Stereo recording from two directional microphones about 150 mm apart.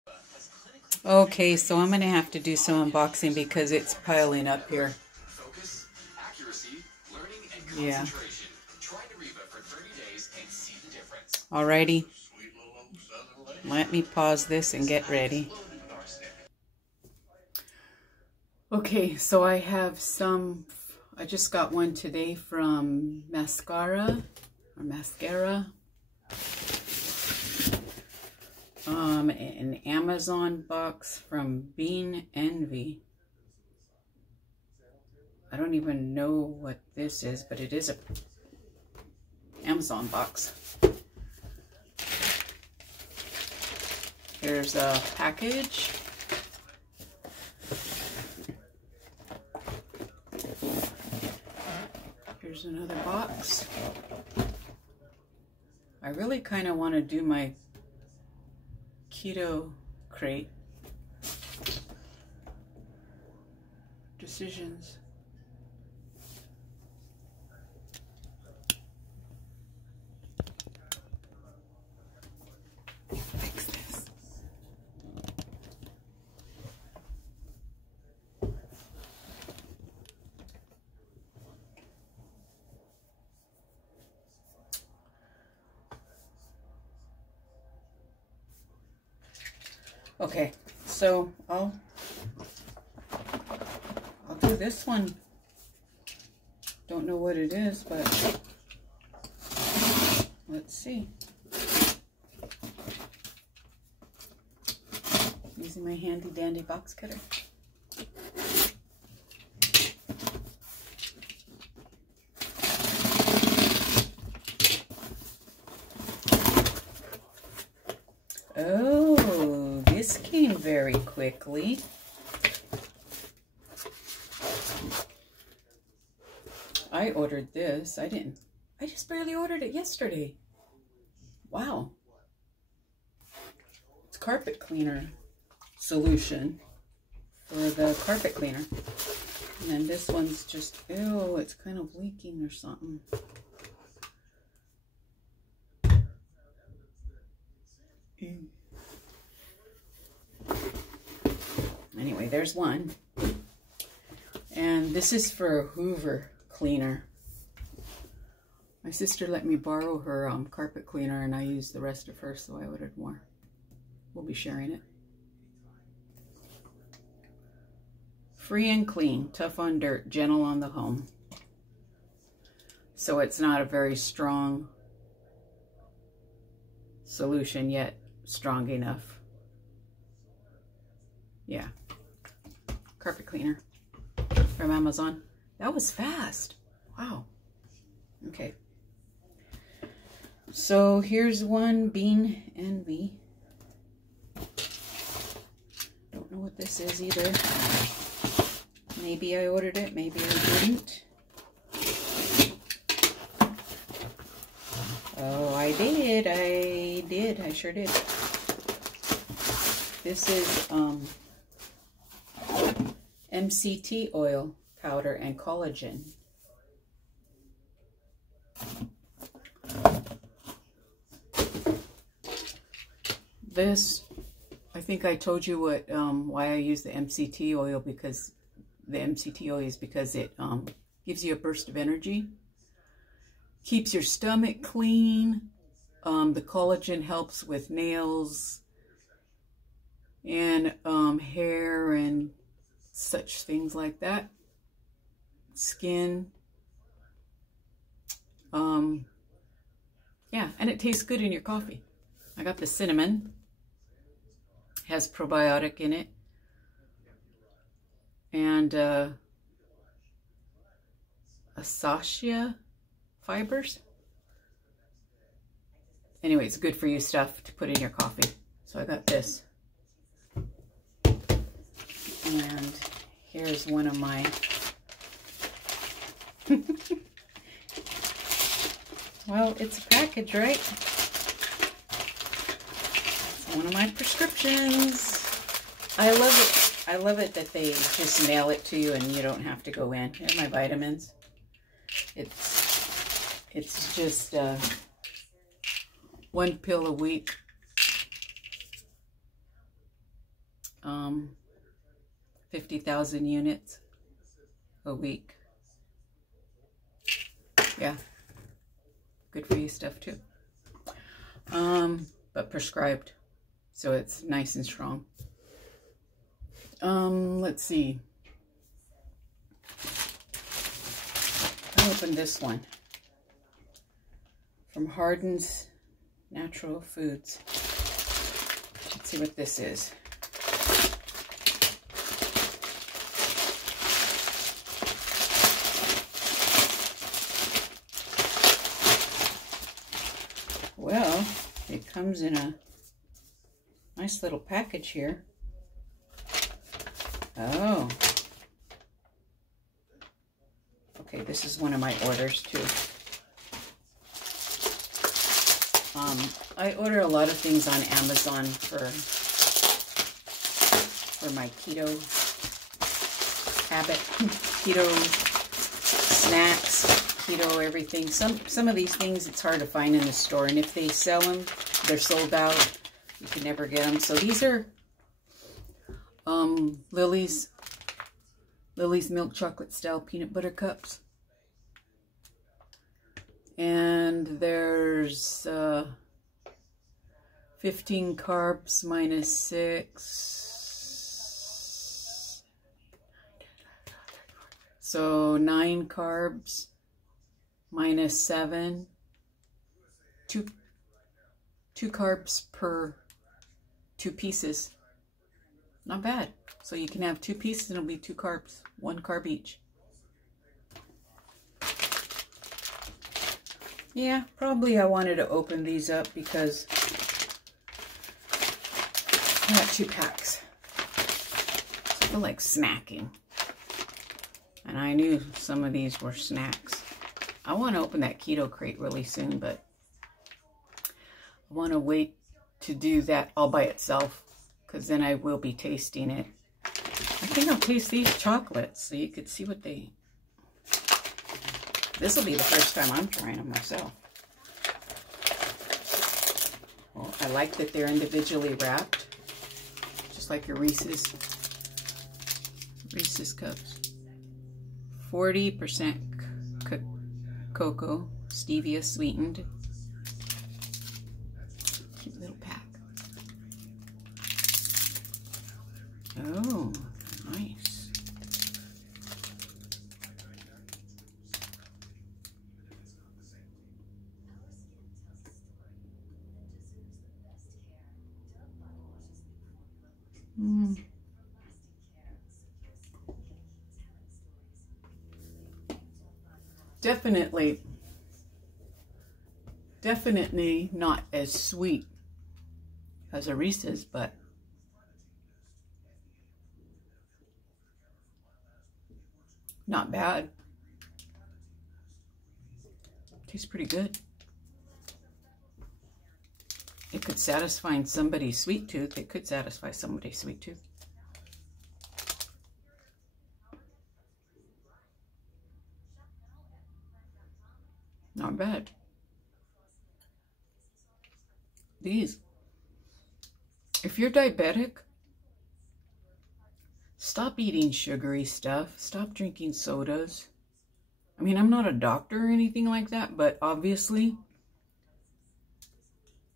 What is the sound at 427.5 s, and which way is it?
Speech, 10° right (ahead or behind).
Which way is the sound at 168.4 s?
10° right (ahead or behind).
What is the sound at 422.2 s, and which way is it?
Speech, 15° right (ahead or behind).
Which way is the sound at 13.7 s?
5° left (ahead or behind).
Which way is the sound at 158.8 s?
10° right (ahead or behind).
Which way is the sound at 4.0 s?
20° left (ahead or behind).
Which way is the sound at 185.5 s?
10° right (ahead or behind).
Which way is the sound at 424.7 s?
10° right (ahead or behind).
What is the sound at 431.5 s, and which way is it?
Speech, 10° right (ahead or behind).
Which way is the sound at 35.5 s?
10° left (ahead or behind).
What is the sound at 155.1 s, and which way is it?
Speech, 15° right (ahead or behind).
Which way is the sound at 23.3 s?
15° left (ahead or behind).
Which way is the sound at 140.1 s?
25° left (ahead or behind).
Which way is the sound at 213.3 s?
20° right (ahead or behind).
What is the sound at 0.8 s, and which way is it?
Speech, centre (ahead or behind).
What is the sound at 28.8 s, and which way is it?
Speech, 10° left (ahead or behind).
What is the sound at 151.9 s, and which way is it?
Speech, 15° right (ahead or behind).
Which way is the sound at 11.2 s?
5° left (ahead or behind).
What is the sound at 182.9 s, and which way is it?
Speech, 15° right (ahead or behind).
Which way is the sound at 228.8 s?
15° right (ahead or behind).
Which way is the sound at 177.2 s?
10° right (ahead or behind).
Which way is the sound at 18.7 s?
10° left (ahead or behind).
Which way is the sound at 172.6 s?
15° right (ahead or behind).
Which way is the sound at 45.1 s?
5° left (ahead or behind).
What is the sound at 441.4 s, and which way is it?
Typewriter, 50° left (ahead or behind).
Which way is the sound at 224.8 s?
15° right (ahead or behind).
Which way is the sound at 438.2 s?
5° right (ahead or behind).